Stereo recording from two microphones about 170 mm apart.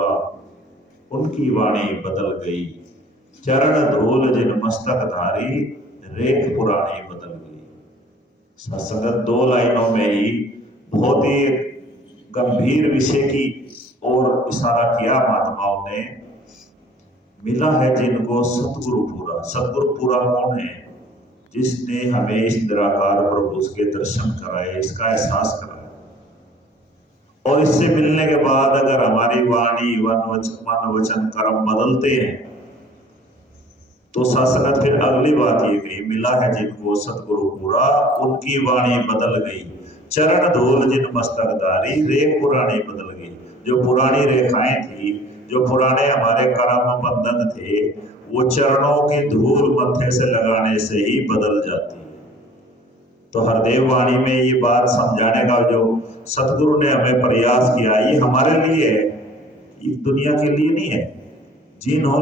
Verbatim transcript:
उनकी वाणी बदल गई, चरण धूल जिन मस्तक धारी, रेख पुरानी बदल गई। सत्संगत दो लाइनों में ही बहुत ही गंभीर विषय की ओर इशारा किया महात्माओं ने। मिला है जिनको सतगुरु पूरा। सतगुरु पूरा कौन है? जिसने हमें इस निराकार प्रभु के दर्शन कराए, इसका एहसास कराया। और इससे मिलने के बाद अगर हमारी वाणी वन वचन मन वचन कर्म बदलते हैं तो सत्संगत फिर अगली बात ये गई, मिला है जिनको सतगुरु पूरा, उनकी वाणी बदल गई, चरण धूल जिन मस्तक धारी, रेख पुरानी बदल गई। जो पुरानी रेखाएं थी, जो पुराने हमारे कर्म बंधन थे, वो चरणों की धूल मत्थे से लगाने से ही बदल जाती है। तो हरदेव वाणी में ये बात समझाने का जो सतगुरु ने हमें प्रयास किया, ये हमारे लिए, ये दुनिया के लिए नहीं है। जिन्होंने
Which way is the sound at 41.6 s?
40° left (ahead or behind).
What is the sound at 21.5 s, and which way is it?
A man's voice, 45° left (ahead or behind).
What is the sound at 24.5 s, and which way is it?
A man's voice, 40° left (ahead or behind).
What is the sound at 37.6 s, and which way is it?
A man's voice, 40° left (ahead or behind).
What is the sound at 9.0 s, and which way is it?
A man's voice, 45° left (ahead or behind).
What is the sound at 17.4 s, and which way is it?
A man's voice, 40° left (ahead or behind).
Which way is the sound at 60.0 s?
40° left (ahead or behind).